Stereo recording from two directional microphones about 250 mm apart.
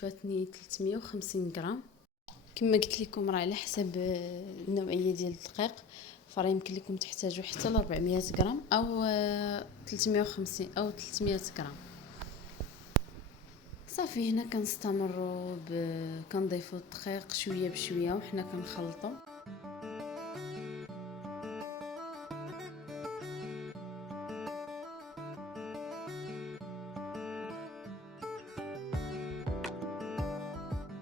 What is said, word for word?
فاتني ثلاثمية وخمسين غرام. كما قلت لكم راه على حسب النوعيه ديال الدقيق، فراه يمكن لكم تحتاجوا حتى ل أربعمية غرام او ثلاثمية وخمسين او ثلاثمية غرام. صافي هنا كنستمروا ب... كنضيفوا الدقيق شويه بشويه وحنا كنخلطوا.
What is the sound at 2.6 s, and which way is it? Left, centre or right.
Speech, left.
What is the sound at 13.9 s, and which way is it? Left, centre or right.
A woman's voice, centre.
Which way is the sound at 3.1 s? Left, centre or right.
Left.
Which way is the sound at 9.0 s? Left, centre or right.
Left.